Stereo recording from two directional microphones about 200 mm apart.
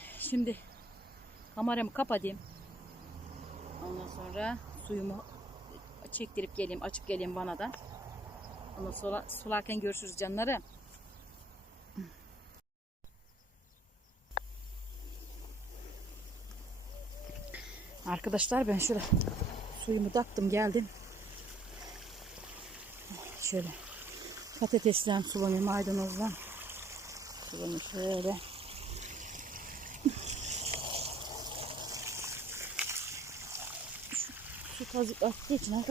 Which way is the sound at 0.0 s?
10° left (ahead or behind).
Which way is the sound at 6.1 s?
5° left (ahead or behind).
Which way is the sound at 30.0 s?
35° right (ahead or behind).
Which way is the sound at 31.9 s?
15° right (ahead or behind).